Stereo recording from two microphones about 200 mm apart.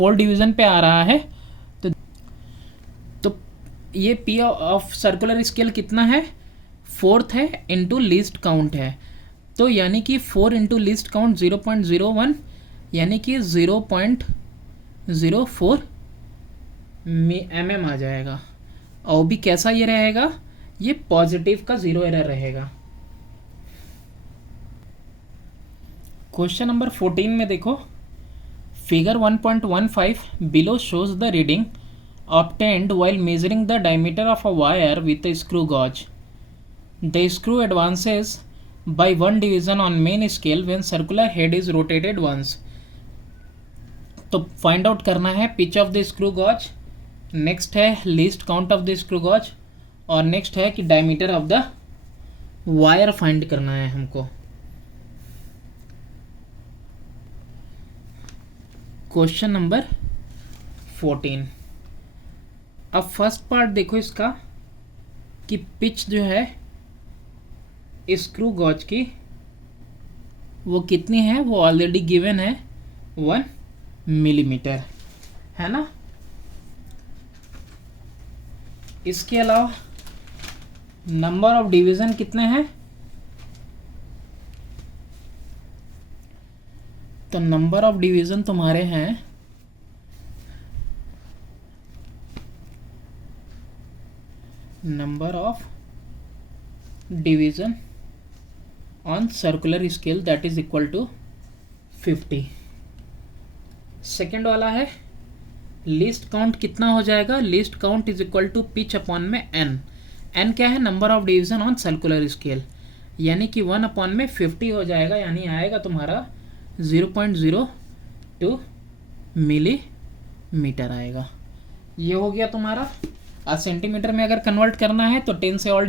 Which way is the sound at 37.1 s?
30° right (ahead or behind).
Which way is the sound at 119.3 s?
60° right (ahead or behind).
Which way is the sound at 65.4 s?
50° right (ahead or behind).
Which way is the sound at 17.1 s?
65° right (ahead or behind).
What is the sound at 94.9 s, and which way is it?
Speech, 40° right (ahead or behind).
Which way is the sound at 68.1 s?
55° right (ahead or behind).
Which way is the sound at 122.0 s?
15° right (ahead or behind).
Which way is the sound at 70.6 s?
45° right (ahead or behind).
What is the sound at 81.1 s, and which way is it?
Speech, 30° right (ahead or behind).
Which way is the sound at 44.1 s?
30° right (ahead or behind).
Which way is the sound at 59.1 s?
55° right (ahead or behind).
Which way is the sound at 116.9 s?
60° right (ahead or behind).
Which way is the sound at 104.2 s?
60° right (ahead or behind).